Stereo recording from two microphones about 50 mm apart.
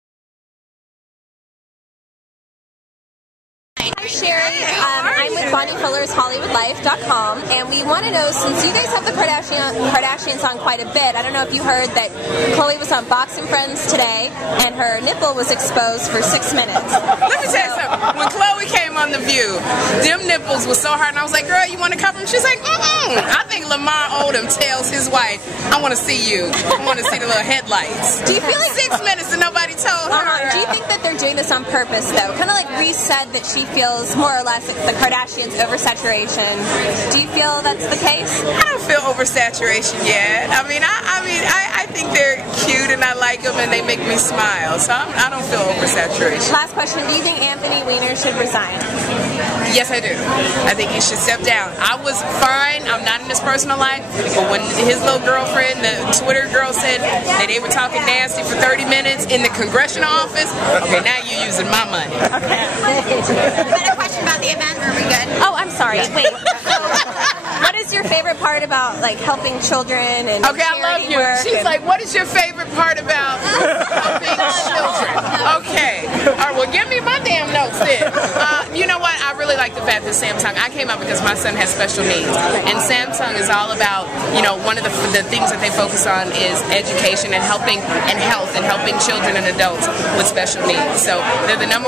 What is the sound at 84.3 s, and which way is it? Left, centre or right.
Speech, centre.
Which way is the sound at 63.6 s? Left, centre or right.
Right.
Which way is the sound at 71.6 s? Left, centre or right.
Centre.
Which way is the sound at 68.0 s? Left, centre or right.
Left.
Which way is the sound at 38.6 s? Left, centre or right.
Centre.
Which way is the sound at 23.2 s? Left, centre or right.
Centre.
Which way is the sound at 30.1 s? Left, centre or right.
Left.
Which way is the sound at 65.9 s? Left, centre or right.
Left.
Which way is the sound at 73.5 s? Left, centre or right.
Right.